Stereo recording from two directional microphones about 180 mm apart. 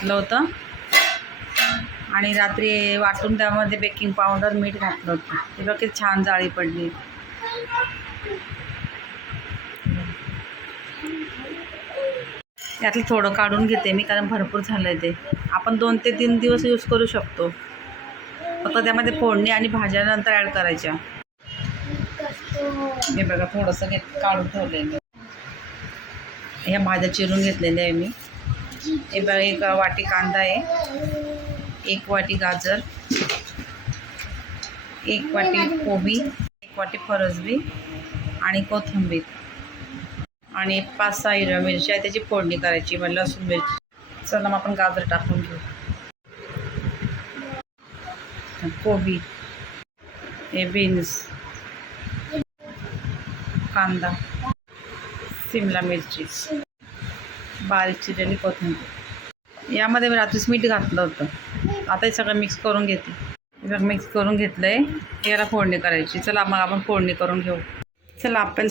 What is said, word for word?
घातलं होतं आणि रात्री वाटून त्यामध्ये बेकिंग पावडर मीठ घातलं होतं. ते बघ किती छान जाळी पडली. यातलं थोडं काढून घेते मी कारण भरपूर झालं आहे ते. आपण दोन ते तीन दिवस यूज करू शकतो. फक्त त्यामध्ये फोडणी आणि भाज्यानंतर ॲड करायच्या. मी बघा थोडंसं घेत काढून ठेवलेलं. ह्या भाज्या चिरून घेतलेल्या आहे मी. हे बघा एक वाटी कांदा आहे, एक वाटी गाजर, एक वाटी कोबी, एक वाटी फरसबी आणि कोथिंबीर आणि पाच सहा हिरव्या मिरच्या आहे. त्याची फोडणी करायची मग लसूण मिरची. चला मग आपण गाजर टाकून घेऊ. कोबी, हे बीन्स, कांदा, शिमला मिरची, बारीक चिरलेली कोथिंबीर. यामध्ये मी रात्रीच मीठ घातलं होतं. आता हे सगळं मिक्स करून घेते. मिक्स करून घेतलं आहे. याला फोडणी करायची. चला मग आपण फोडणी करून घेऊ. चला आपण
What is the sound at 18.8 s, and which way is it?
A man's voice, 15° right (ahead or behind).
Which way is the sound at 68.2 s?
Centre (ahead or behind).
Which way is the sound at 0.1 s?
Centre (ahead or behind).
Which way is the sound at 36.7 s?
Centre (ahead or behind).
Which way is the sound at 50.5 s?
5° right (ahead or behind).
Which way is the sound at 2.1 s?
15° right (ahead or behind).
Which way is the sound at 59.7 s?
10° right (ahead or behind).